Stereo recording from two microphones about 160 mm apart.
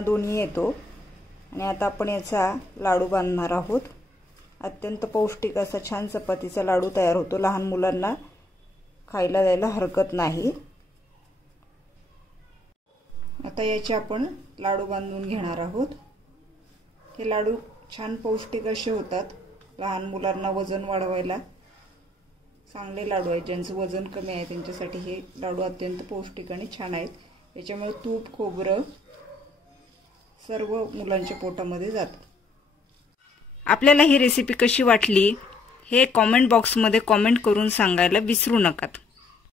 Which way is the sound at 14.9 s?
40° right (ahead or behind).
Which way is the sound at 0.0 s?
15° left (ahead or behind).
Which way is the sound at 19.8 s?
30° right (ahead or behind).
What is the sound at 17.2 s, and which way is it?
Speech, 40° right (ahead or behind).